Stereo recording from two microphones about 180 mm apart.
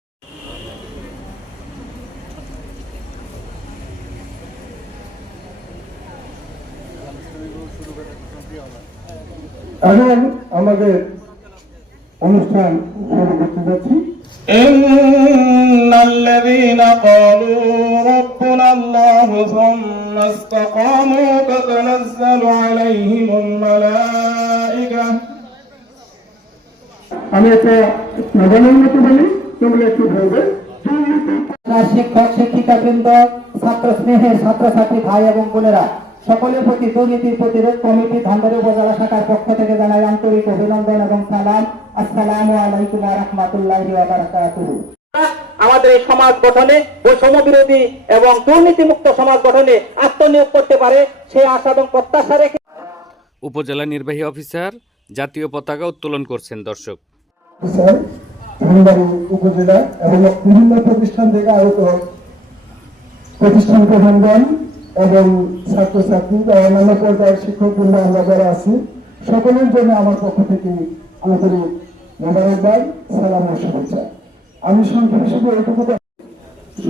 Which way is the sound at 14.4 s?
65° right (ahead or behind).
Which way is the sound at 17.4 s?
55° right (ahead or behind).